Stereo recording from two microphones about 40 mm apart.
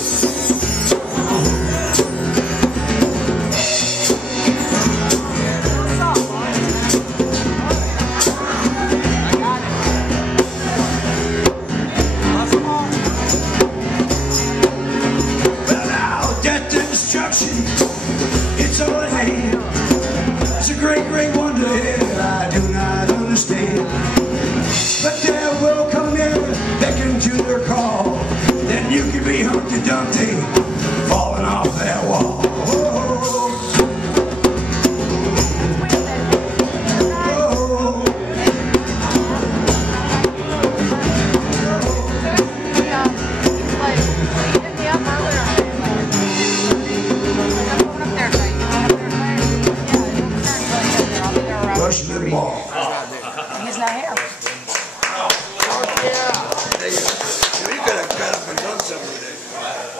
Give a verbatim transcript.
You could be Humpty Dumpty falling off that wall. Oh, oh, Rush Limbaugh. He's not here. Oh, yeah. You could have got up and done something with it.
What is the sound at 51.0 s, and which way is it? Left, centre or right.
Music, left.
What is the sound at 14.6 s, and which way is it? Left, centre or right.
Music, left.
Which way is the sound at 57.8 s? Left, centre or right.
Centre.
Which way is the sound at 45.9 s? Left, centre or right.
Left.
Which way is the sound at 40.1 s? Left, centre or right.
Left.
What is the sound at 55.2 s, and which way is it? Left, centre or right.
Clapping, left.